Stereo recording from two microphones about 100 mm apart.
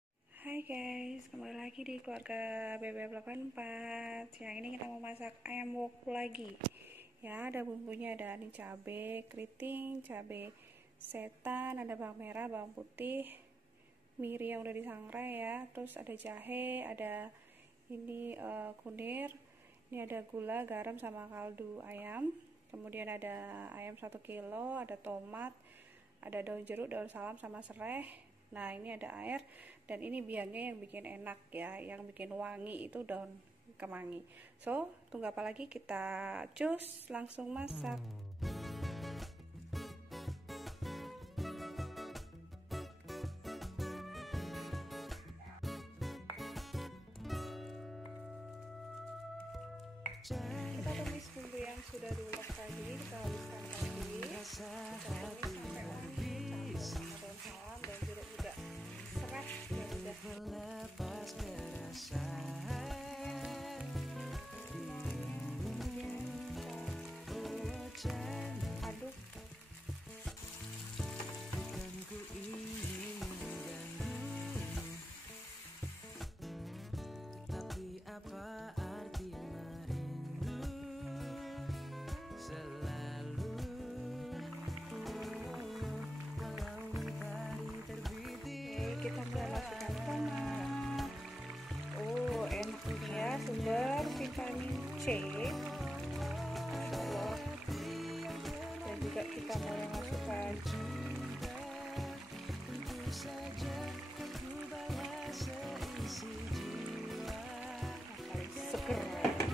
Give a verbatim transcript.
Hai guys, kembali lagi di keluarga B B F delapan empat. Siang ini kita mau masak ayam wok lagi. Ya, ada bumbunya, ada ini cabai keriting, cabai setan, ada bawang merah, bawang putih, miri yang udah disangrai ya. Terus ada jahe, ada ini uh, kunir. Ini ada gula, garam sama kaldu ayam. Kemudian ada ayam satu kilo, ada tomat, ada daun jeruk, daun salam sama serai. Nah, ini ada air, dan ini biangnya yang bikin enak ya, yang bikin wangi itu daun kemangi. So, tunggu apa lagi, kita cus langsung masak. Kita tumis bumbu yang sudah diulek tadi, kita haluskan tadi, kita tumis sampai wangi, sama daun salam, daun jeruk juga serai ya udah. Kemudian kita aduk. Tapi apa arti merindu selalu walau mentari terbit. Kita mulai masukkan tomat. Oh, enak ya, sumber vitamin C. Allah. Dan juga kita mulai masukkan seger.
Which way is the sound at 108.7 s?
Centre (ahead or behind).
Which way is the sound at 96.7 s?
Centre (ahead or behind).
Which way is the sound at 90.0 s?
Centre (ahead or behind).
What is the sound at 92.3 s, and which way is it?
Music, centre (ahead or behind).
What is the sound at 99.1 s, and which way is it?
Music, centre (ahead or behind).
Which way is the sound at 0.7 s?
5° right (ahead or behind).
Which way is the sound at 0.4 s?
20° right (ahead or behind).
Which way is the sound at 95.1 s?
10° left (ahead or behind).